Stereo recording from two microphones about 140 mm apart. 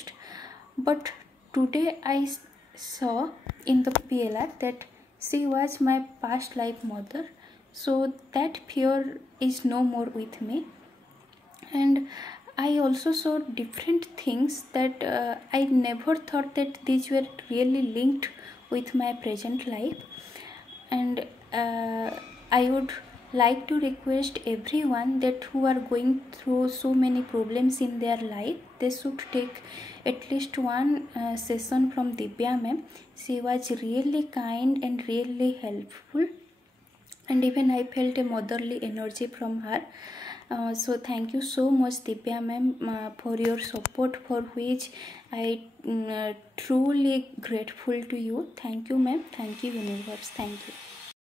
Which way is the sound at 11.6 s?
30° right (ahead or behind).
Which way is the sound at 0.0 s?
30° right (ahead or behind).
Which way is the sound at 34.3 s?
30° right (ahead or behind).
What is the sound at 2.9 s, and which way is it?
A woman's voice, 30° right (ahead or behind).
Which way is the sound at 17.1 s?
30° right (ahead or behind).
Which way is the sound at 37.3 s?
30° right (ahead or behind).